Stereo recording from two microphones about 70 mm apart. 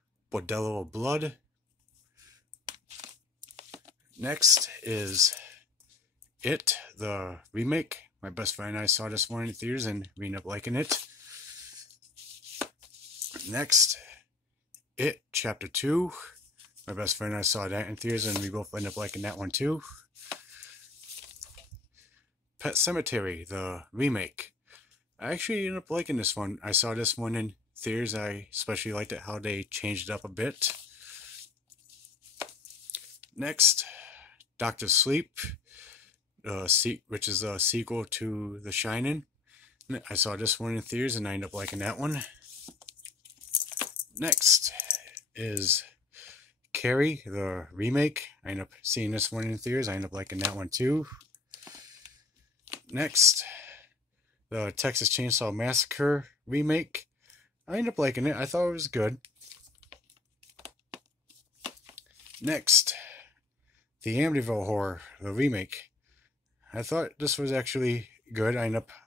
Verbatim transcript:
Bordello of Blood. Next is It, the remake. My best friend and I saw this morning in theaters and we ended up liking it. Next, It, Chapter two. My best friend and I saw that in theaters and we both ended up liking that one too. Pet Sematary, the remake. I actually ended up liking this one. I saw this one in theaters. I especially liked it how they changed it up a bit. Next, Doctor Sleep, uh, which is a sequel to The Shining. I saw this one in theaters and I ended up liking that one. Next is Carrie, the remake. I ended up seeing this one in theaters. I ended up liking that one too. Next, the Texas Chainsaw Massacre remake. I ended up liking it. I thought it was good. Next, the Amityville Horror, the remake. I thought this was actually good. I ended up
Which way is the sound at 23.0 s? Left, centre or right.
Right.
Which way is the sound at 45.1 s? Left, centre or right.
Right.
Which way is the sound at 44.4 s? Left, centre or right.
Right.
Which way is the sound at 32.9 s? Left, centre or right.
Right.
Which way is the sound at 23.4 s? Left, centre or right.
Right.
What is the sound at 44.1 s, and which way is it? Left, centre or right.
Speech, right.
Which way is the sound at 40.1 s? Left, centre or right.
Right.